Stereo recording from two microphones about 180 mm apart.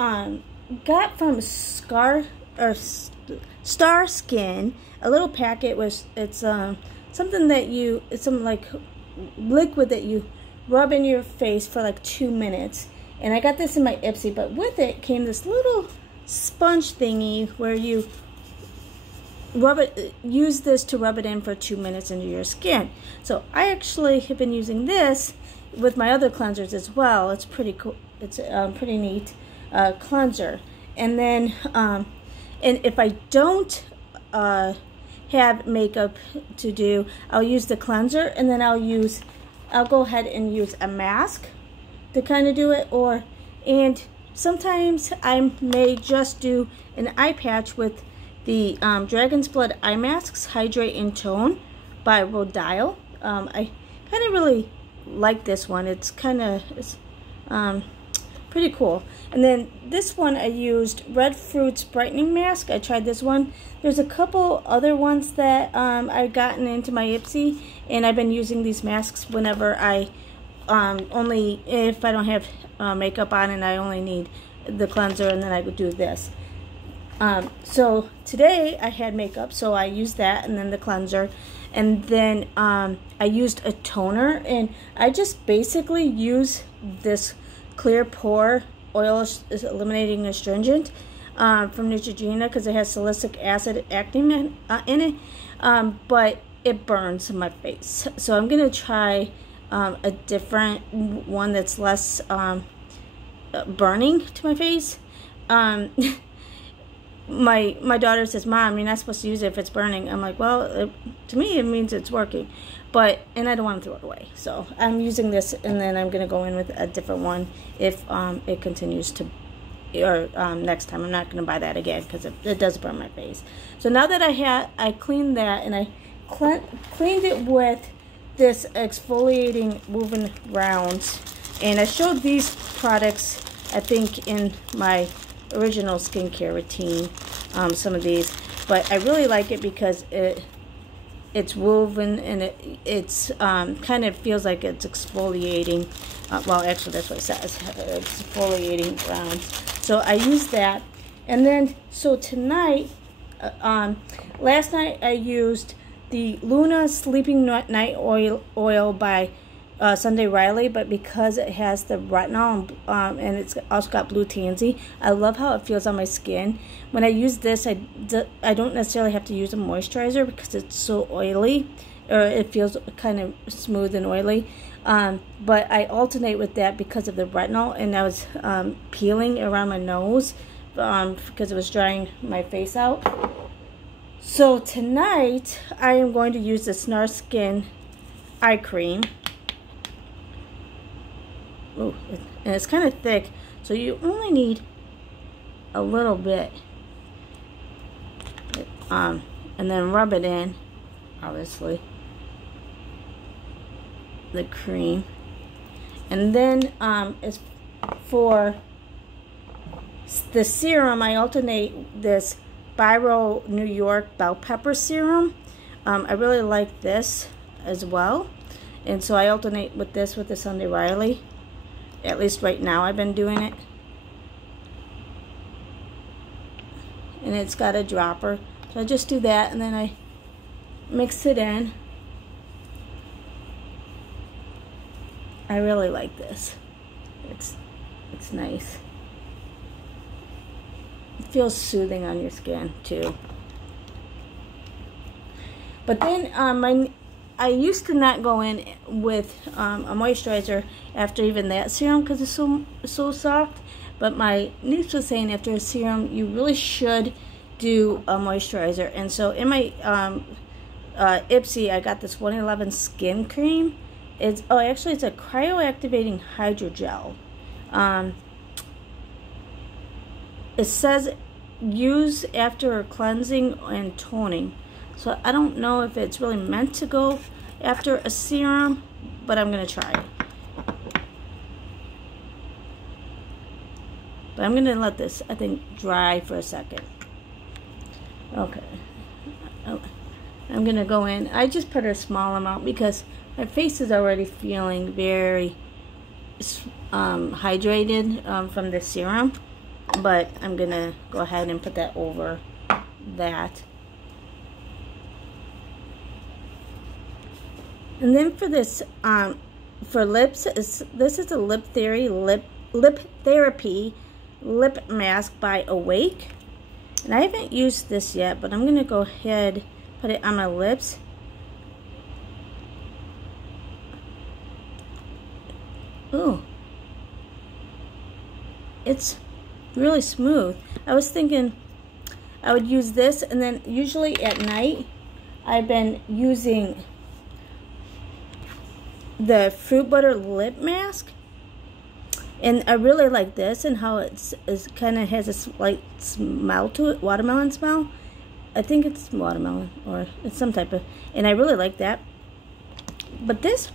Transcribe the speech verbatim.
um, got from Scar or Star Skin a little packet was it's um something that you it's some like liquid that you rub in your face for like two minutes. And I got this in my Ipsy, but with it came this little sponge thingy where you rub it, use this to rub it in for two minutes into your skin. So I actually have been using this with my other cleansers as well. It's pretty cool. It's a um, pretty neat uh, cleanser. And then, um, and if I don't uh, have makeup to do, I'll use the cleanser, and then I'll use, I'll go ahead and use a mask to kind of do it, or, and sometimes I may just do an eye patch with the um, Dragon's Blood Eye Masks Hydrate and Tone by Rodial. Um, I kind of really like this one. It's kind of it's um, pretty cool. And then this one I used Red Fruits Brightening Mask. I tried this one. There's a couple other ones that um, I've gotten into my Ipsy, and I've been using these masks whenever I Um, only if I don't have uh, makeup on and I only need the cleanser, and then I would do this. Um, so today I had makeup, so I used that and then the cleanser, and then um, I used a toner, and I just basically use this Clear Pore Oil Eliminating Astringent uh, from Neutrogena because it has salicylic acid acting in, uh, in it, um, but it burns my face. So I'm gonna try Um, a different one that's less um, burning to my face. Um, my my daughter says, "Mom, you're not supposed to use it if it's burning." I'm like, well, it, to me it means it's working, but and I don't want to throw it away. So I'm using this, and then I'm gonna go in with a different one if um, it continues to, or um, next time I'm not gonna buy that again because it, it does burn my face. So now that I had I cleaned that, and I cle cleaned it with this exfoliating moving rounds, and I showed these products I think in my original skincare routine, um, some of these, but I really like it because it it's woven, and it it's um, kind of feels like it's exfoliating. Uh, well, actually that's what it says, exfoliating rounds. So I use that, and then so tonight, uh, um, last night I used the Luna Sleeping Night Oil oil by uh, Sunday Riley, but because it has the retinol um, and it's also got blue tansy, I love how it feels on my skin. When I use this, I, I don't necessarily have to use a moisturizer because it's so oily, or it feels kind of smooth and oily. Um, but I alternate with that because of the retinol, and I was um, peeling around my nose um, because it was drying my face out. So tonight, I am going to use the Star Skin eye cream. Ooh, and it's kind of thick, so you only need a little bit. Um, and then rub it in, obviously, the cream. And then um, as for the serum, I alternate this Biro New York Bell Pepper Serum. Um, I really like this as well. And so I alternate with this with the Sunday Riley. At least right now I've been doing it. And it's got a dropper. So I just do that and then I mix it in. I really like this. It's it's nice. It feels soothing on your skin too. But then um, I, I used to not go in with um, a moisturizer after even that serum because it's so so soft. But my niece was saying after a serum you really should do a moisturizer. And so in my um, uh, Ipsy I got this one eleven skin cream. It's oh actually it's a cryoactivating hydrogel. Um, it says use after cleansing and toning. So I don't know if it's really meant to go after a serum, but I'm gonna try it. But I'm gonna let this, I think, dry for a second. Okay. I'm gonna go in. I just put a small amount because my face is already feeling very um, hydrated um, from the serum. But I'm gonna go ahead and put that over that. And then for this, um, for lips, is, this is a Lip Theory Lip Lip Therapy Lip Mask by Awake. And I haven't used this yet, but I'm going to go ahead, put it on my lips. Ooh. It's really smooth. I was thinking I would use this, and then usually at night, I've been using the Fruit Butter Lip Mask. And I really like this and how it's, it's kind of has a slight smell to it, watermelon smell. I think it's watermelon or it's some type of, and I really like that. But this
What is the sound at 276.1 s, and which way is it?
A woman's voice, 50° right (ahead or behind).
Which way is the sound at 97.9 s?
10° left (ahead or behind).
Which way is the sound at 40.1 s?
45° right (ahead or behind).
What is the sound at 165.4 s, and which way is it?
A woman's voice, 10° left (ahead or behind).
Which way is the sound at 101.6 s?
10° left (ahead or behind).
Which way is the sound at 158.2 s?
45° right (ahead or behind).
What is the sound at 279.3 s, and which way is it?
A woman's voice, 50° right (ahead or behind).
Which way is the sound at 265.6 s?
50° right (ahead or behind).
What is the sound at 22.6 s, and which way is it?
A woman's voice, 50° right (ahead or behind).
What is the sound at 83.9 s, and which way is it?
A woman's voice, 10° left (ahead or behind).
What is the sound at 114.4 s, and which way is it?
A woman's voice, 15° left (ahead or behind).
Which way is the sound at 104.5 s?
50° right (ahead or behind).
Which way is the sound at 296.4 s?
15° left (ahead or behind).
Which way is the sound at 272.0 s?
45° right (ahead or behind).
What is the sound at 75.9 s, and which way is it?
A woman's voice, 45° right (ahead or behind).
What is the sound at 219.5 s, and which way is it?
A woman's voice, 50° right (ahead or behind).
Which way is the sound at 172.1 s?
45° right (ahead or behind).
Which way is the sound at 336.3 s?
55° right (ahead or behind).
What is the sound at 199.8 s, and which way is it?
Speech, 55° right (ahead or behind).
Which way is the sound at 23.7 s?
50° right (ahead or behind).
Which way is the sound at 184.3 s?
50° right (ahead or behind).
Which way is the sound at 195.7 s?
50° right (ahead or behind).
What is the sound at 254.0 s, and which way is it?
A woman's voice, 50° right (ahead or behind).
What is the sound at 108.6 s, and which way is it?
Speech, 50° right (ahead or behind).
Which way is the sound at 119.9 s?
50° right (ahead or behind).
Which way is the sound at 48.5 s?
15° left (ahead or behind).